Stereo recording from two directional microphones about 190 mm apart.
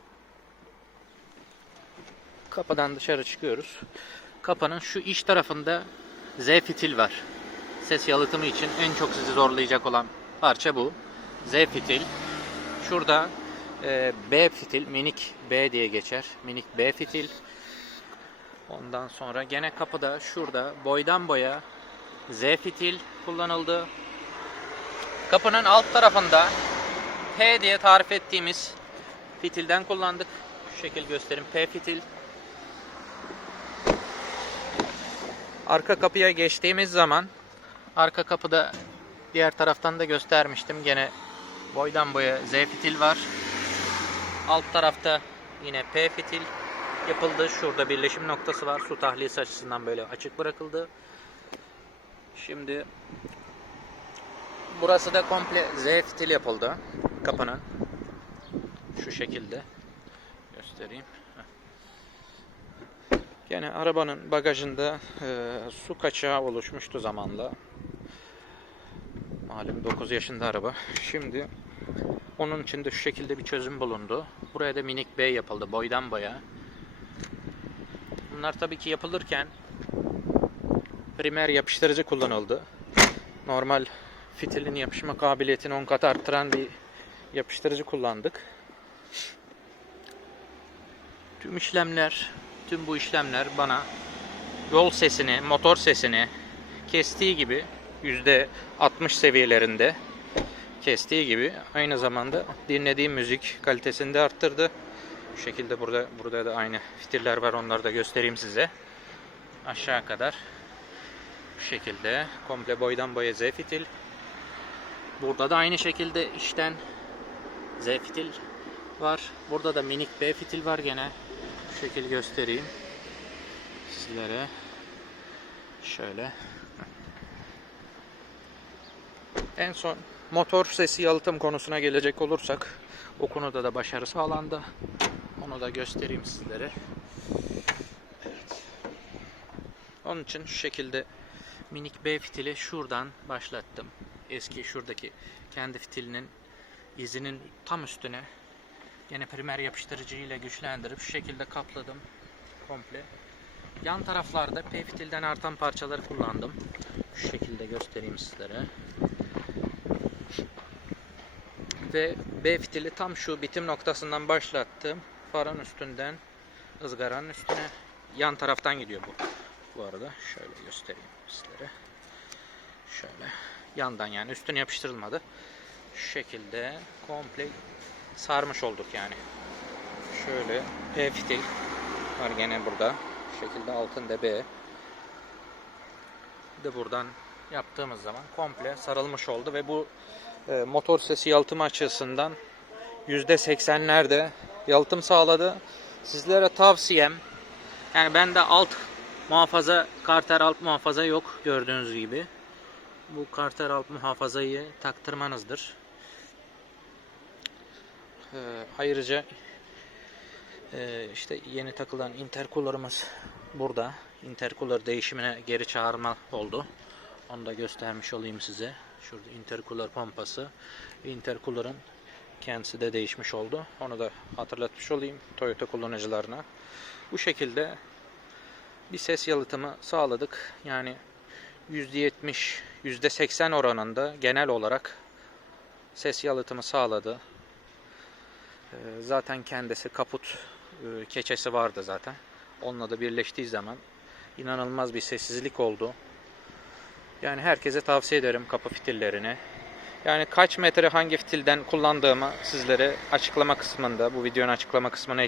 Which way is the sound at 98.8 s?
10° left (ahead or behind).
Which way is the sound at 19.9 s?
15° left (ahead or behind).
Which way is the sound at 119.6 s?
15° left (ahead or behind).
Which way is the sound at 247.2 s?
10° right (ahead or behind).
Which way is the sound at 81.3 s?
15° left (ahead or behind).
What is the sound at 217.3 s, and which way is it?
Speech, 10° left (ahead or behind).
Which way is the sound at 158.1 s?
20° left (ahead or behind).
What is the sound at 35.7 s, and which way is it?
Speech, 15° right (ahead or behind).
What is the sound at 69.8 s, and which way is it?
Speech, 10° right (ahead or behind).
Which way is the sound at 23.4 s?
5° left (ahead or behind).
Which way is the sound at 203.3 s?
10° left (ahead or behind).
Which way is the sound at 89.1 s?
20° right (ahead or behind).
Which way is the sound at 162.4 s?
5° left (ahead or behind).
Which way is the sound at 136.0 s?
10° left (ahead or behind).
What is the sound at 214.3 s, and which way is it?
Speech, 5° left (ahead or behind).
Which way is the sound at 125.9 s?
20° left (ahead or behind).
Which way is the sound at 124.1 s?
30° left (ahead or behind).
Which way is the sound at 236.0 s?
Centre (ahead or behind).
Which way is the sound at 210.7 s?
5° left (ahead or behind).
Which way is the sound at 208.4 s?
Centre (ahead or behind).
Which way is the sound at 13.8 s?
10° left (ahead or behind).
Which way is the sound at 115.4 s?
5° left (ahead or behind).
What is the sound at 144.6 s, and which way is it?
Speech, 10° left (ahead or behind).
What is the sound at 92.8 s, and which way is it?
Speech, 5° left (ahead or behind).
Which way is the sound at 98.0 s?
10° right (ahead or behind).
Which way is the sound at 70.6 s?
15° left (ahead or behind).